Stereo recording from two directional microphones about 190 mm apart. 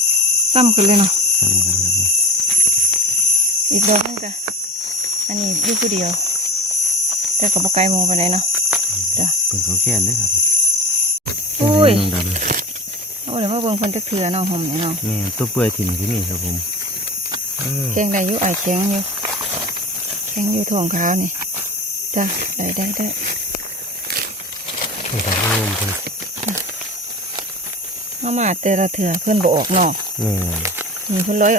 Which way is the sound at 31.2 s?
40° right (ahead or behind).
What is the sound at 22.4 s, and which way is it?
Speech, 45° right (ahead or behind).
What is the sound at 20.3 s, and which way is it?
Speech, 40° right (ahead or behind).